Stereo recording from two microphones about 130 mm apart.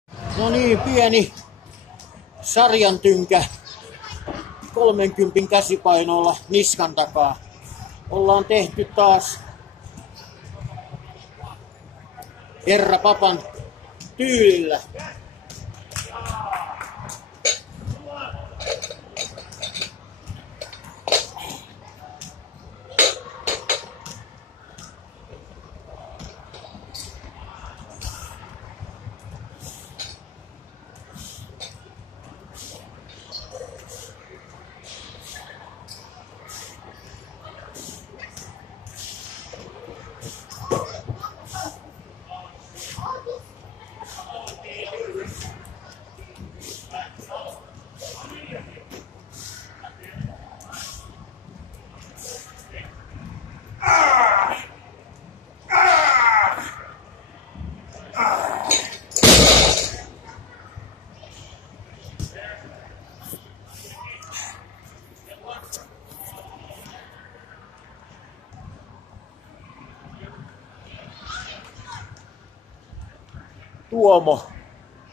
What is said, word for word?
No niin, pieni sarjantynkä kolmenkympin käsipainoilla niskan takaa. Ollaan tehty taas Herra Papan tyylillä. Tuomo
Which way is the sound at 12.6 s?
55° right (ahead or behind).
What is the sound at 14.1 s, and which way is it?
Speech, 65° right (ahead or behind).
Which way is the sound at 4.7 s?
55° right (ahead or behind).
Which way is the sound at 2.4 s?
55° right (ahead or behind).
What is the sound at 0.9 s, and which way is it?
Speech, 55° right (ahead or behind).